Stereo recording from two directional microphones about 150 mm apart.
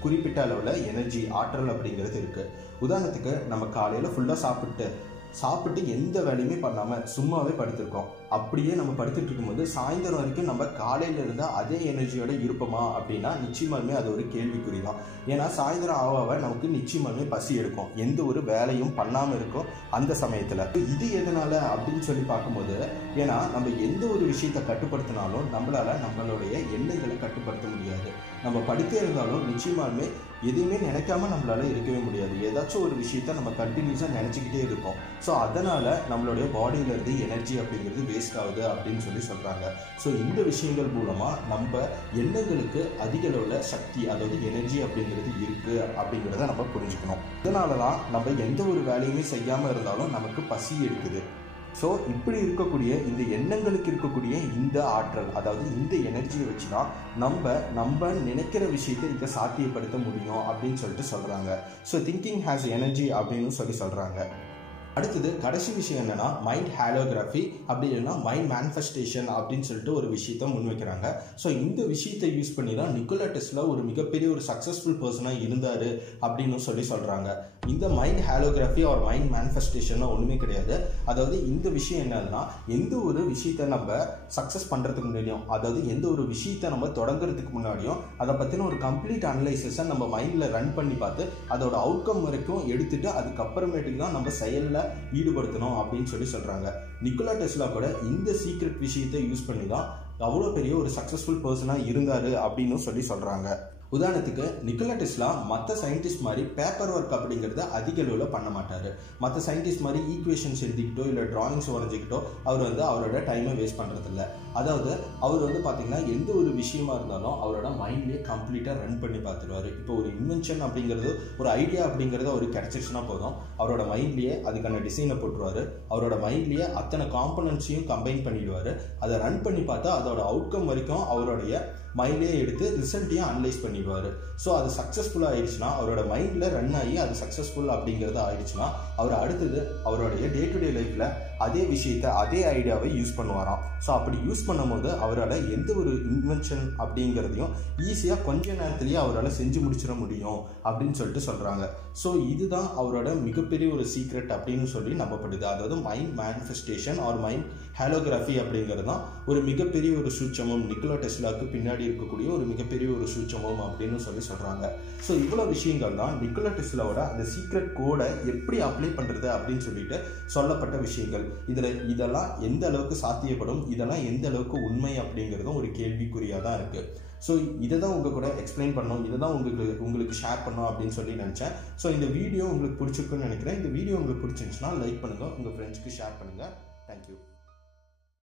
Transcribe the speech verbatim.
குறிப்பிட்ட அளவில் எனர்ஜி ஆற்றல் அப்படிங்கிறது இருக்குது. உதாரணத்துக்கு நம்ம காலையில் ஃபுல்லாக சாப்பிட்டு சாப்பிட்டு எந்த வேலையுமே பண்ணாமல் சும்மாவே படுத்திருக்கோம். அப்படியே நம்ம படுத்துட்டு இருக்கும்போது சாயந்தரம் வரைக்கும் நம்ம காலையில் இருந்தால் அதே எனர்ஜியோட இருப்போமா அப்படின்னா நிச்சயமாலுமே அது ஒரு கேள்விக்குறி தான். ஏன்னா சாயந்தரம் ஆக நமக்கு நிச்சயமாலுமே பசி எடுக்கும், எந்த ஒரு வேலையும் பண்ணாமல் இருக்கும் அந்த சமயத்தில். இது எதனால அப்படின்னு சொல்லி பார்க்கும்போது, ஏன்னா நம்ம எந்த ஒரு விஷயத்தை கட்டுப்படுத்தினாலும் நம்மளால நம்மளுடைய எண்ணங்களை கட்டுப்படுத்த முடியாது. நம்ம படுத்தே இருந்தாலும் நிச்சயமாலுமே எதுவுமே நினைக்காம நம்மளால இருக்கவே முடியாது. ஏதாச்சும் ஒரு விஷயத்த நம்ம கண்டினியூஸாக நினச்சிக்கிட்டே இருக்கோம். ஸோ அதனால நம்மளுடைய பாடியிலேருந்து எனர்ஜி அப்படிங்கிறது வேஸ்ட் ஆகுது அப்படின்னு சொல்லி சொல்கிறாங்க. ஸோ இந்த விஷயங்கள் மூலமாக நம்ம எண்ணங்களுக்கு அதிக அளவில் சக்தி, அதாவது எனர்ஜி அப்படிங்கிறது இருக்குது அப்படிங்கிறத நம்ம புரிஞ்சுக்கணும். இதனால தான் நம்ம எந்த ஒரு வேலையுமே செய்யாமல் இருந்தாலும் நமக்கு பசி எடுக்குது. ஸோ இப்படி இருக்கக்கூடிய இந்த எண்ணங்களுக்கு இருக்கக்கூடிய இந்த ஆற்றல், அதாவது இந்த எனர்ஜியை வச்சு தான் நம்ம நம்ம நினைக்கிற விஷயத்தை இதை சாத்தியப்படுத்த முடியும் அப்படின்னு சொல்லிட்டு சொல்கிறாங்க. ஸோ திங்கிங் ஹேஸ் எனர்ஜி அப்படின்னு சொல்லி சொல்கிறாங்க. அடுத்தது கடைசி விஷயம் என்னன்னா மைண்ட் ஹாலோகிராஃபி அப்படி இல்லைன்னா மைண்ட் மேனிஃபெஸ்டேஷன் அப்படின்னு சொல்லிட்டு ஒரு விஷயத்த முன்வைக்கிறாங்க. ஸோ இந்த விஷயத்தை யூஸ் பண்ணி தான் நிக்கோலா டெஸ்லா ஒரு மிகப்பெரிய ஒரு சக்ஸஸ்ஃபுல் பர்சனாக இருந்தார் அப்படின்னு சொல்லி சொல்கிறாங்க. இந்த mind holography R mind manifestation ஒன்றுமே கிடையாது. அதாவது இந்த விஷயம் என்னன்னா, எந்த ஒரு விஷயத்தை நம்ம சக்ஸஸ் பண்ணுறதுக்கு முன்னாடியும், அதாவது எந்த ஒரு விஷயத்தை நம்ம தொடங்குறதுக்கு முன்னாடியும் அதை பற்றின ஒரு கம்ப்ளீட் அனலைசிஸை நம்ம மைண்டில் ரன் பண்ணி பார்த்து அதோட அவுட்கம் வரைக்கும் எடுத்துட்டு அதுக்கப்புறமேட்டுக்கு தான் நம்ம செயலில் ஈடுபடுத்தணும் அப்படின்னு சொல்லி சொல்றாங்க. நிக்கோலா டெஸ்லா கூட இந்த சீக்ரெட் விஷயத்தை யூஸ் பண்ணி தான் அவ்வளோ பெரிய ஒரு சக்சஸ்ஃபுல் பர்சனா இருந்தாரு அப்படின்னு சொல்லி சொல்றாங்க. உதாரணத்துக்கு நிக்கோலா டெஸ்லா மற்ற சயின்டிஸ்ட் மாதிரி பேப்பர் ஒர்க் அப்படிங்கிறத அதிக அளவில் பண்ண மாட்டார். மற்ற சயின்டிஸ்ட் மாதிரி ஈக்குவேஷன்ஸ் எழுதிக்கிட்டோ இல்லை டிராயிங்ஸ் வரைஞ்சிக்கிட்டோ அவர் வந்து அவரோட டைமை வேஸ்ட் பண்ணுறதில்ல. அதாவது அவர் வந்து பார்த்தீங்கன்னா எந்த ஒரு விஷயமா இருந்தாலும் அவரோட மைண்ட்லேயே கம்ப்ளீட்டாக ரன் பண்ணி பார்த்துருவார். இப்போ ஒரு இன்வென்ஷன் அப்படிங்கிறது, ஒரு ஐடியா அப்படிங்கிறது அவருக்கு கிடைச்சிருச்சுன்னா போதும், அவரோட மைண்ட்லேயே அதுக்கான டிசைனை போட்டுருவார். அவரோட மைண்ட்லேயே அத்தனை காம்பனன்ட்ஸையும் கம்பைன் பண்ணிடுவார். அதை ரன் பண்ணி பார்த்தா அதோட அவுட்கம் வரைக்கும் அவருடைய மைண்ட்லேயே எடுத்து ரிசல்ட்டையும் அனலைஸ் பண்ணிடுவார். ஸோ அது சக்ஸஸ்ஃபுல்லாக ஆயிடுச்சுன்னா, அவரோட மைண்டில் ரன் ஆகி அது சக்ஸஸ்ஃபுல் அப்படிங்கிறது ஆயிடுச்சுன்னா, அவர் அடுத்தது அவருடைய டே டு டே லைஃப்பில் அதே விஷயத்தை அதே ஐடியாவை யூஸ் பண்ணுவாராம். ஸோ அப்படி யூஸ் பண்ணும்போது அவரால் எந்த ஒரு இன்வென்ஷன் அப்படிங்கிறதையும் ஈஸியாக கொஞ்ச நேரத்துலேயே அவரால் செஞ்சு முடிச்சிட முடியும் அப்படின்னு சொல்லிட்டு சொல்கிறாங்க. ஸோ இதுதான் அவரோட மிகப்பெரிய ஒரு சீக்ரெட் அப்படின்னு சொல்லி நம்பப்படுது. அதாவது mind manifestation R mind holography அப்படிங்கிறது தான் ஒரு மிகப்பெரிய ஒரு சூட்சமம், நிக்கோலா டெஸ்லாவுக்கு பின்னாடி இருக்கக்கூடிய ஒரு மிகப்பெரிய ஒரு சூட்சமம் அப்படின்னு சொல்லி சொல்கிறாங்க. ஸோ இவ்வளோ விஷயங்கள் தான் நிக்கோலா டெஸ்லாவோட அந்த சீக்ரெட் கோடை எப்படி அப்ளை பண்ணுறது அப்படின்னு சொல்லிட்டு சொல்லப்பட்ட விஷயங்கள். இதில் இதெல்லாம் எந்த அளவுக்கு சாத்தியப்படும், இதெல்லாம் எந்த அளவுக்கு உண்மை அப்படிங்கிறதும் ஒரு கேள்விக்குறியாக தான் இருக்குது. ஸோ இதை தான் உங்கள் கூட எக்ஸ்பிளைன் பண்ணோம், இதை தான் உங்களுக்கு உங்களுக்கு ஷேர் பண்ணோம் அப்படின்னு சொல்லி நினச்சேன். ஸோ இந்த வீடியோ உங்களுக்கு பிடிச்சிருக்குன்னு நினைக்கிறேன். இந்த வீடியோ உங்களுக்கு பிடிச்சிருந்துச்சுன்னா லைக் பண்ணுங்கள், உங்கள் ஃப்ரெண்ட்ஸ்க்கு ஷேர் பண்ணுங்கள். தேங்க்யூ.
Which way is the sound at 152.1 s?
30° left (ahead or behind).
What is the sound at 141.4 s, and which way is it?
A man's voice, 15° left (ahead or behind).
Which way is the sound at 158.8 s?
30° left (ahead or behind).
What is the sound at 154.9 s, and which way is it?
A man's voice, 30° left (ahead or behind).